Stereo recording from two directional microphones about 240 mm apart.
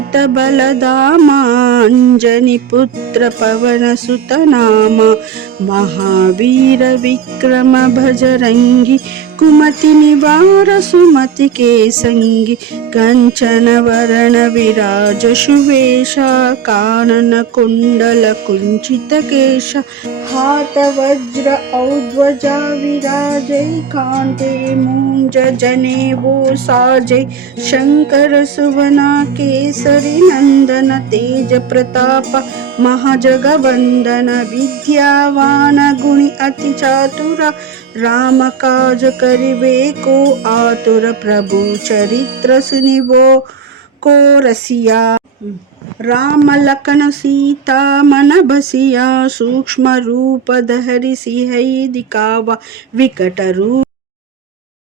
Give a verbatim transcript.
బలదామా అంజని పుత్ర పవన సుతనామ మహావీర విక్రమ భజరంగి కుమతి నివార సుమతి కేసంగి కంచన వరణ విరాజ శువేశ కానన కుండల కుంచిత కేశ హాత వజ్ర ఔధ్వజ విరాజై కాంతే మూంజ జనేవో సాజై శంకర సువన కేసరి నందన తేజ ప్రతాప మహాజగవందన విద్యావాన గుణి అతి చాతుర రామ కాజ కరివే को आतुर प्रभु चरित्र सुनिवो को रसिया राम लखन सीता मन बसिया सूक्ष्म रूप धरि सिंहै दिखावा विकट रूप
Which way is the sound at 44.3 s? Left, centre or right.
Right.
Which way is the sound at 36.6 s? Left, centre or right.
Right.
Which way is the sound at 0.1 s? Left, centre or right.
Right.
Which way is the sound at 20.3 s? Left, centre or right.
Centre.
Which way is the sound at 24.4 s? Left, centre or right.
Right.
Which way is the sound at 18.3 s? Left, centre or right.
Right.